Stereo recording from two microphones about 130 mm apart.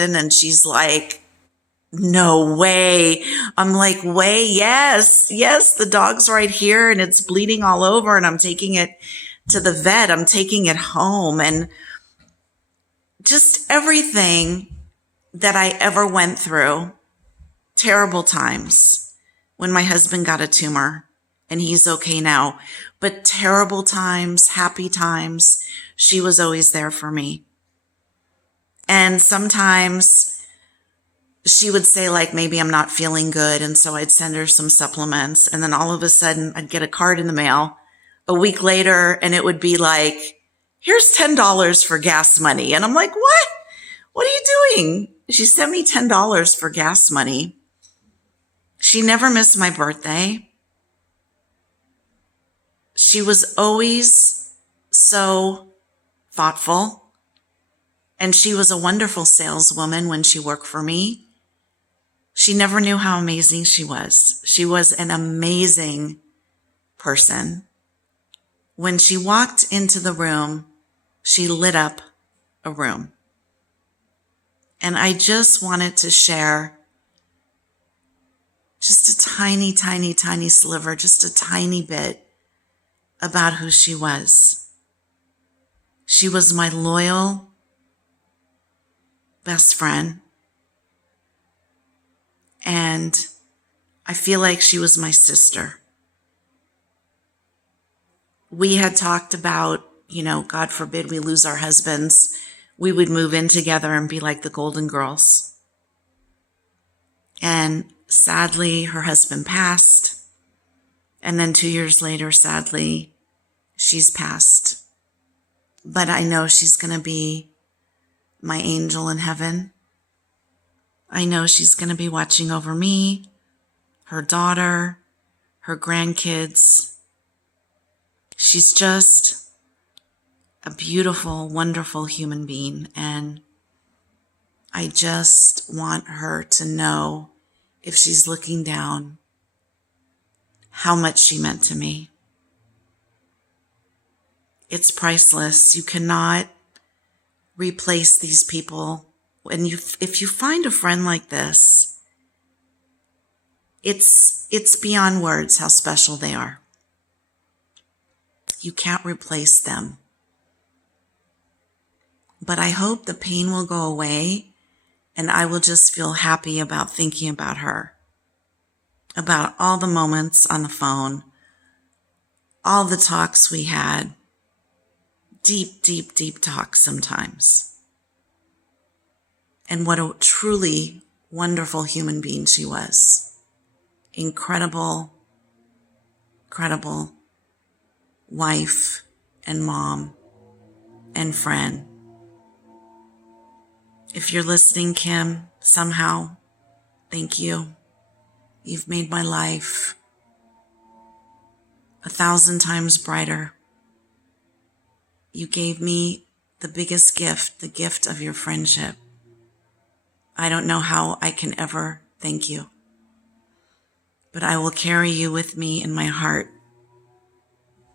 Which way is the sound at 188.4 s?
15° right (ahead or behind).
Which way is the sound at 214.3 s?
15° right (ahead or behind).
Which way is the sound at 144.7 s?
15° right (ahead or behind).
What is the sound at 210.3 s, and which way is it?
Speech, 10° right (ahead or behind).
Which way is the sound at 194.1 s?
15° right (ahead or behind).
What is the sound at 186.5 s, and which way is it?
Speech, 20° right (ahead or behind).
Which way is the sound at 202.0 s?
20° right (ahead or behind).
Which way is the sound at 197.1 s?
15° right (ahead or behind).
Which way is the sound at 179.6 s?
15° right (ahead or behind).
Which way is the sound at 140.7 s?
20° right (ahead or behind).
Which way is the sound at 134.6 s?
15° right (ahead or behind).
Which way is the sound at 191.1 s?
15° right (ahead or behind).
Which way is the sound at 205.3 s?
15° right (ahead or behind).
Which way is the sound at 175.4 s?
10° right (ahead or behind).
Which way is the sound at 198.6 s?
20° right (ahead or behind).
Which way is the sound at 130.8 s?
10° right (ahead or behind).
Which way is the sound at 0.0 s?
20° right (ahead or behind).